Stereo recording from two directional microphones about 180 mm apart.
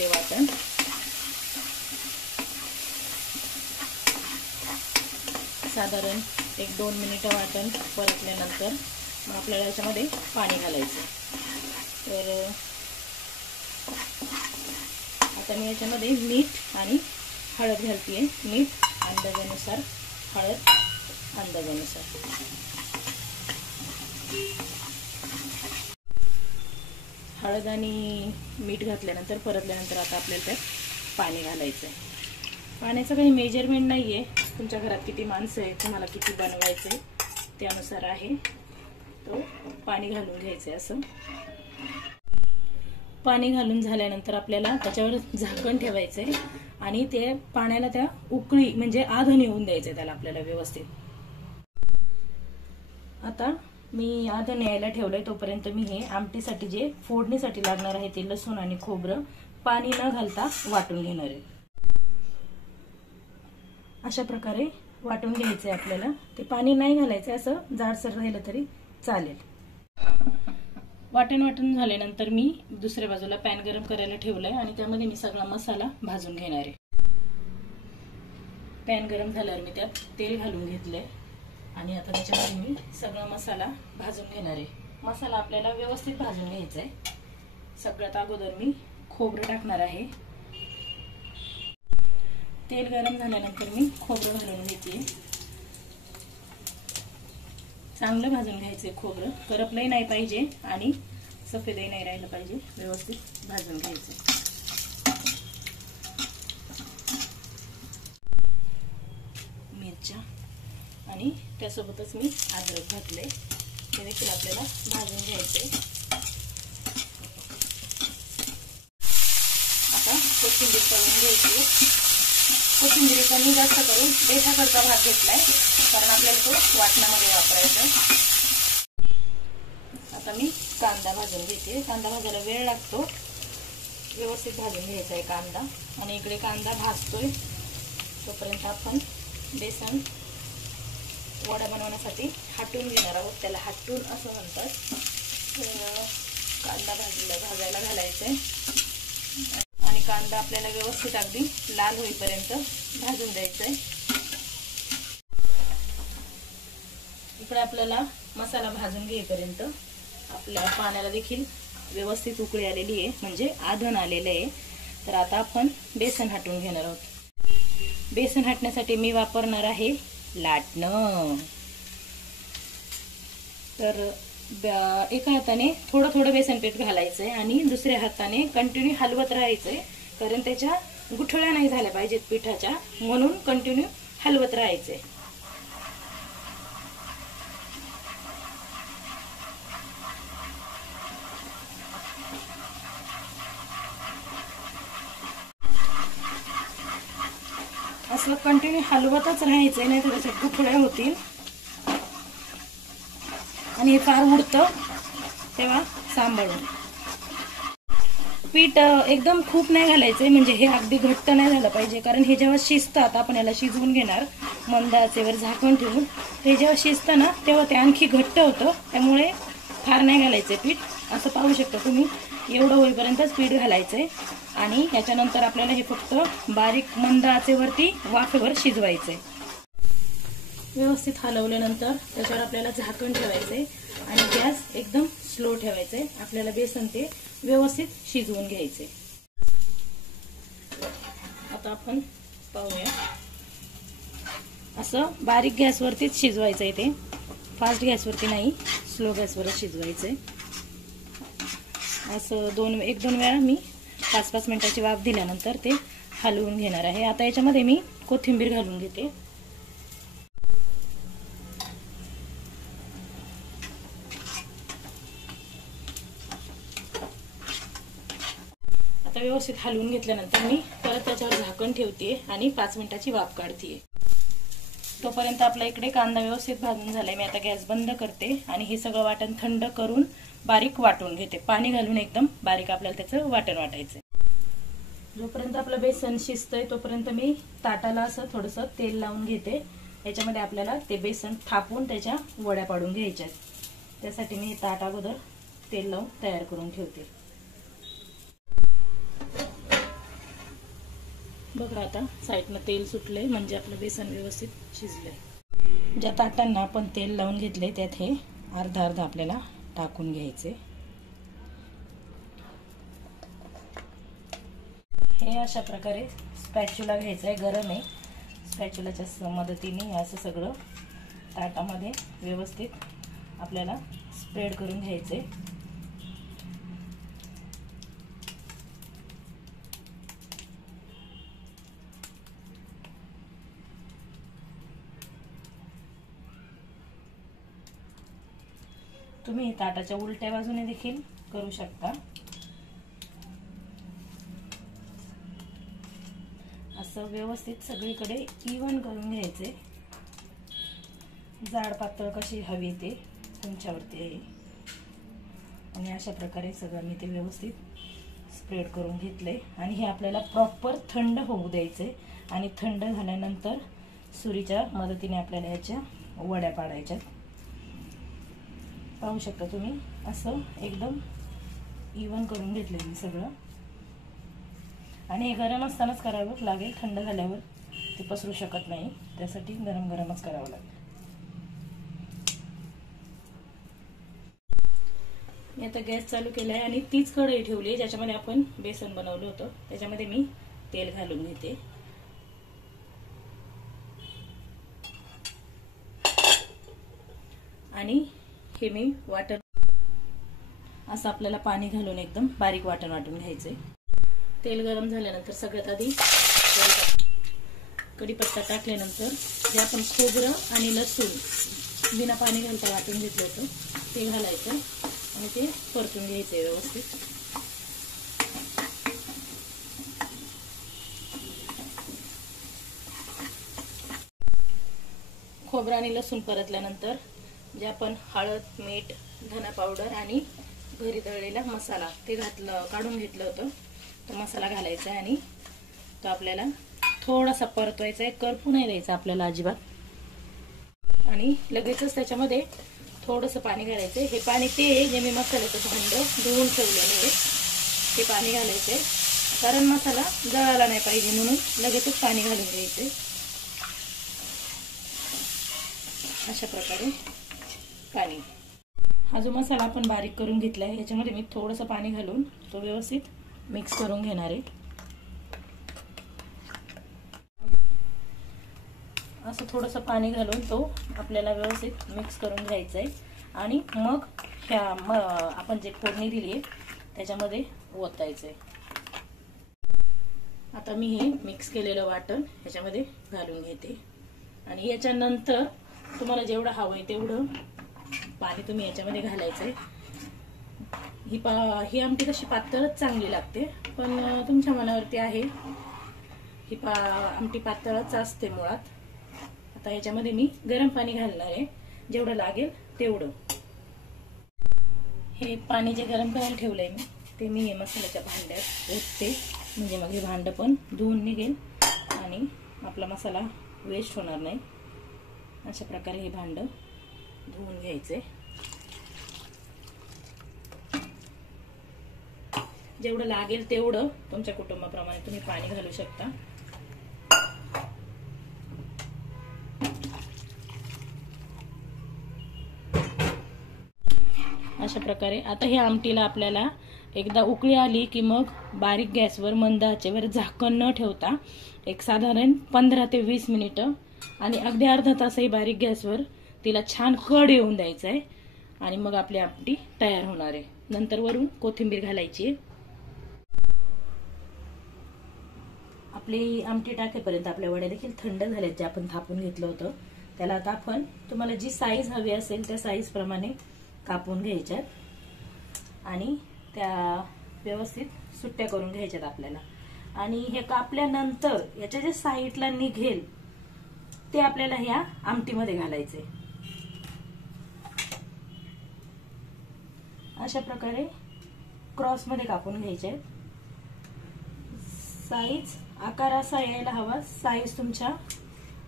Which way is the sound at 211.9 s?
55° right (ahead or behind).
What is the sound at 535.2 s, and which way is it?
A woman's voice, 30° left (ahead or behind).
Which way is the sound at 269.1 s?
55° right (ahead or behind).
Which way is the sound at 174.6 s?
55° right (ahead or behind).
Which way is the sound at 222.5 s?
60° right (ahead or behind).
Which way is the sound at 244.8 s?
45° right (ahead or behind).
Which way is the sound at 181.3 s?
55° right (ahead or behind).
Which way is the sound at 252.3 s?
50° right (ahead or behind).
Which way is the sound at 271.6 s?
50° right (ahead or behind).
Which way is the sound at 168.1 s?
40° right (ahead or behind).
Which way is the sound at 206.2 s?
55° right (ahead or behind).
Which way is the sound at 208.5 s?
50° right (ahead or behind).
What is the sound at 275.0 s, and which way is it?
A woman's voice, 35° right (ahead or behind).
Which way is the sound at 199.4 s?
55° right (ahead or behind).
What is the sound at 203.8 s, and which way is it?
Speech, 55° right (ahead or behind).